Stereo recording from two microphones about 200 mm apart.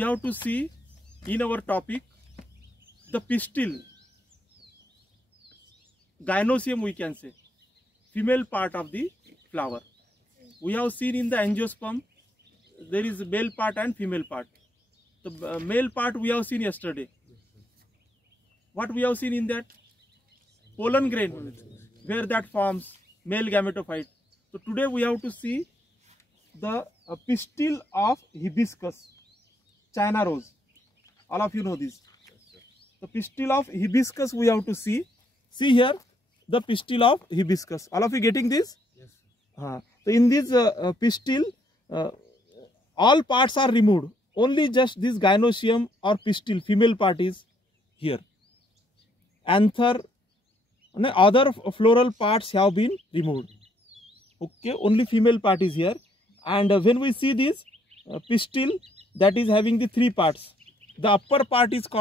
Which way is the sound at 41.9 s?
20° left (ahead or behind).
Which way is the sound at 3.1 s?
10° left (ahead or behind).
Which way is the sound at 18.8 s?
10° left (ahead or behind).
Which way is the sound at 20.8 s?
10° left (ahead or behind).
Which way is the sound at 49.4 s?
25° left (ahead or behind).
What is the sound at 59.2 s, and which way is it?
Speech, 25° left (ahead or behind).